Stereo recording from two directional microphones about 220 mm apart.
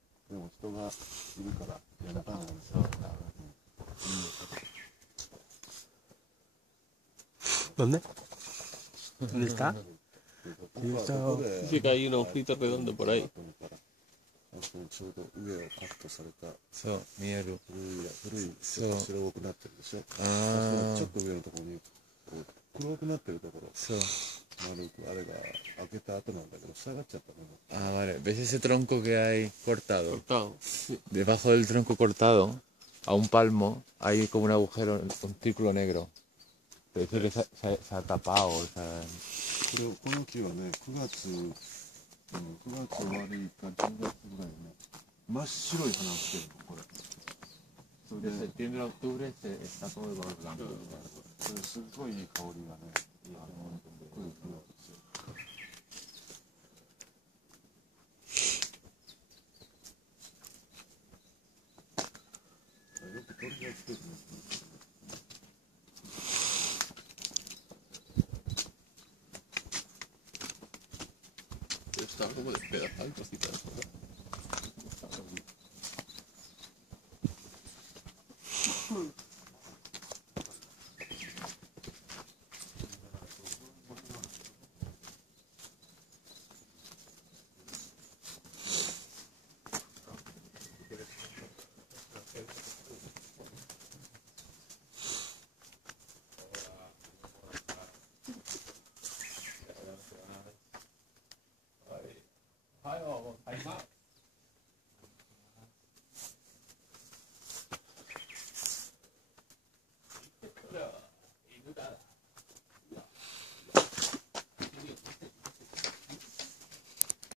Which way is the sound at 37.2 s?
25° left (ahead or behind).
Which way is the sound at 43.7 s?
5° right (ahead or behind).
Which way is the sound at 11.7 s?
30° left (ahead or behind).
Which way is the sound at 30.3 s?
35° right (ahead or behind).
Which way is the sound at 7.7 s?
15° right (ahead or behind).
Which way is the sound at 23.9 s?
25° right (ahead or behind).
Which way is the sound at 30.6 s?
50° right (ahead or behind).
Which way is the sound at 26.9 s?
50° right (ahead or behind).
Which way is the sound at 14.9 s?
50° right (ahead or behind).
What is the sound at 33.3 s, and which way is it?
Speech, 10° left (ahead or behind).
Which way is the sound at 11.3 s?
45° right (ahead or behind).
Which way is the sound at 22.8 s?
50° right (ahead or behind).